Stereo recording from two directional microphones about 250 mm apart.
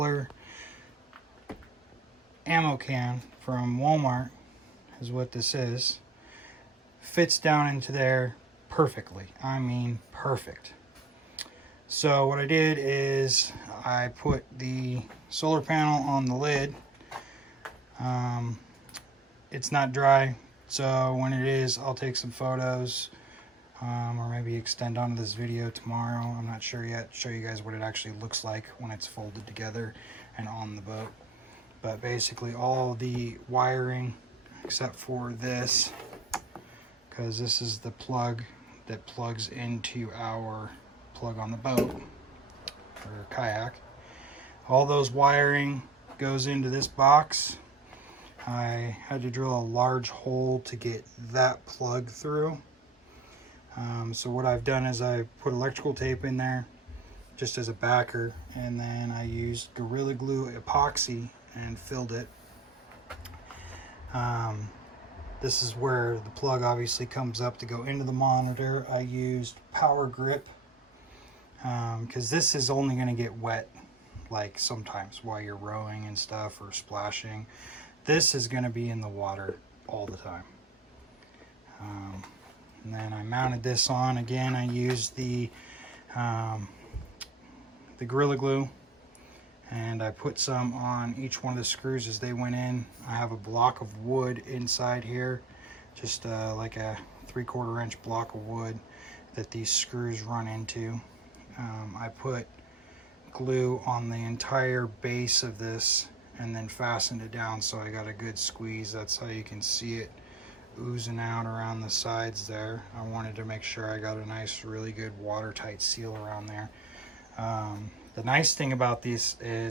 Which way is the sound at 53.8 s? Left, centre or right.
Centre.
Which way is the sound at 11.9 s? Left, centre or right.
Centre.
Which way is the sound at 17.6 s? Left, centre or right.
Centre.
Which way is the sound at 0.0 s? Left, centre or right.
Centre.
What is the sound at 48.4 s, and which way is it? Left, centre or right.
Speech, centre.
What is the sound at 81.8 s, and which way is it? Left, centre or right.
Speech, centre.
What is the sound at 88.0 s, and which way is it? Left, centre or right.
Speech, centre.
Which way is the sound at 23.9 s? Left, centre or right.
Centre.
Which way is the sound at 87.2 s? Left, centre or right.
Centre.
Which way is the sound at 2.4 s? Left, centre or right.
Centre.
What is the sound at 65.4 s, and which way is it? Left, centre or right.
Speech, centre.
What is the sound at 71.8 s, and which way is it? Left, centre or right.
Speech, centre.